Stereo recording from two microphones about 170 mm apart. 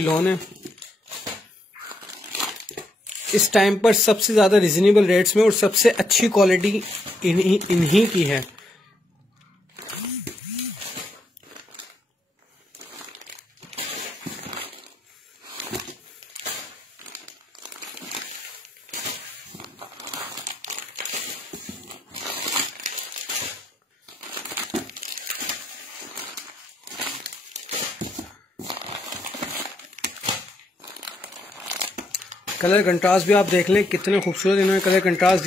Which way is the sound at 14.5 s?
35° right (ahead or behind).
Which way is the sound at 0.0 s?
5° left (ahead or behind).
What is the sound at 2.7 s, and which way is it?
Crumpling, 55° right (ahead or behind).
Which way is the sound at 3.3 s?
Centre (ahead or behind).